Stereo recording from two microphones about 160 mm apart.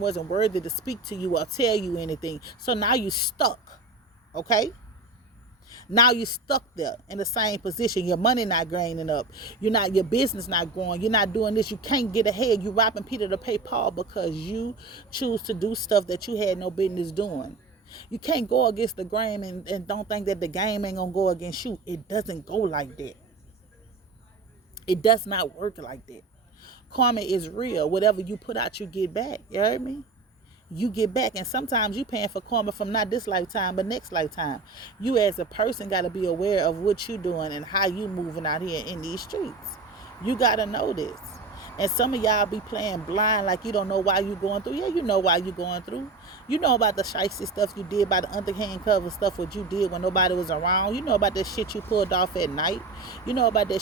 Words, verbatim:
wasn't worthy to speak to you or tell you anything. So now you're stuck, okay? Now you're stuck there in the same position. Your money not gaining up. You're not, your business not growing. You're not doing this. You can't get ahead. You're robbing Peter to pay Paul because you choose to do stuff that you had no business doing. You can't go against the grain and, and don't think that the game ain't going to go against you. It doesn't go like that. It does not work like that. Karma is real. Whatever you put out, you get back. You heard me? You get back. And sometimes you paying for karma from not this lifetime, but next lifetime. You as a person got to be aware of what you doing and how you moving out here in these streets. You got to know this. And some of y'all be playing blind like you don't know why you going through. Yeah, you know why you going through. You know about the shiesty stuff you did, about the underhand cover stuff what you did when nobody was around. You know about that shit you pulled off at night. You know about that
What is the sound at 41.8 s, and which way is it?
Speech, 25° left (ahead or behind).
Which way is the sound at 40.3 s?
25° left (ahead or behind).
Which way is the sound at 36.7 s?
80° left.